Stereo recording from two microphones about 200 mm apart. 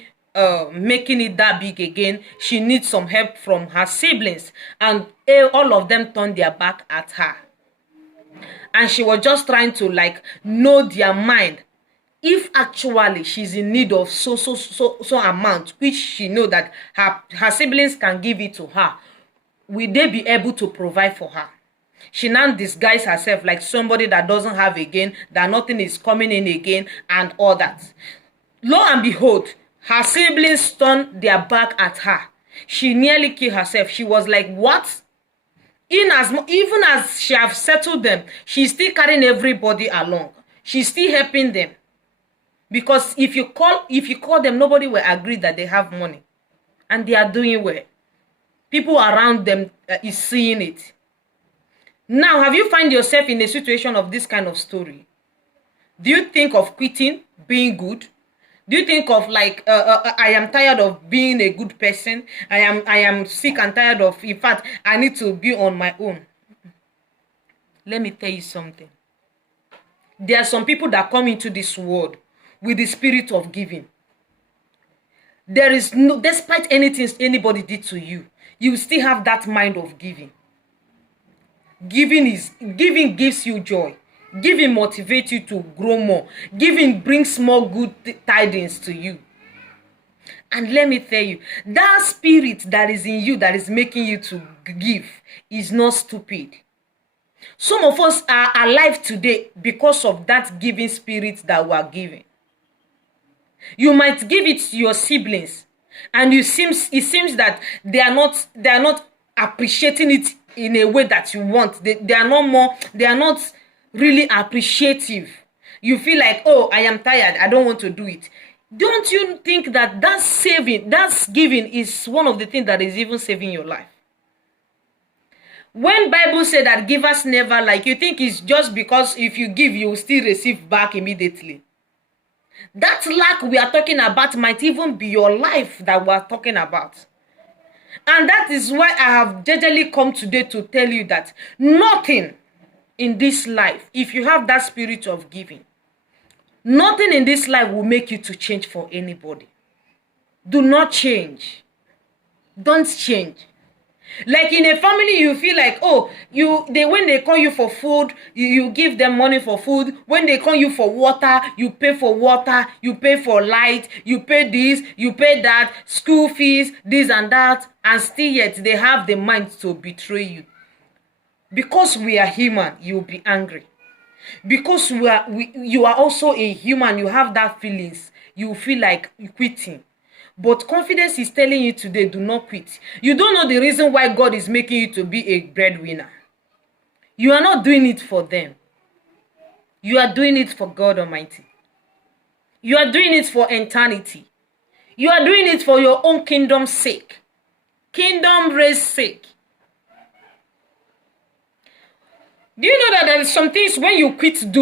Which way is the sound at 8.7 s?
60° left (ahead or behind).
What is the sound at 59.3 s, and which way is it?
Speech, 55° left (ahead or behind).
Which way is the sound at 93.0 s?
55° left (ahead or behind).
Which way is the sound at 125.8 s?
55° left (ahead or behind).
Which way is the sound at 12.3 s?
60° left (ahead or behind).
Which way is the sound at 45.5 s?
60° left (ahead or behind).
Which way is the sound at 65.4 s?
50° left (ahead or behind).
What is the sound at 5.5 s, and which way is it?
Speech, 55° left (ahead or behind).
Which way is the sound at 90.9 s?
55° left (ahead or behind).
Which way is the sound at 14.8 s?
55° left (ahead or behind).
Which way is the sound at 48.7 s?
60° left (ahead or behind).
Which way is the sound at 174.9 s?
55° left (ahead or behind).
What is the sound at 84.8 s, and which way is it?
A woman's voice, 55° left (ahead or behind).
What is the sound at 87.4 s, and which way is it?
A woman's voice, 50° left (ahead or behind).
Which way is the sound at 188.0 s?
55° left (ahead or behind).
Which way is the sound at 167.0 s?
65° left (ahead or behind).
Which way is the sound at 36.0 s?
55° left (ahead or behind).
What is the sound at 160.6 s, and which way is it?
Speech, 50° left (ahead or behind).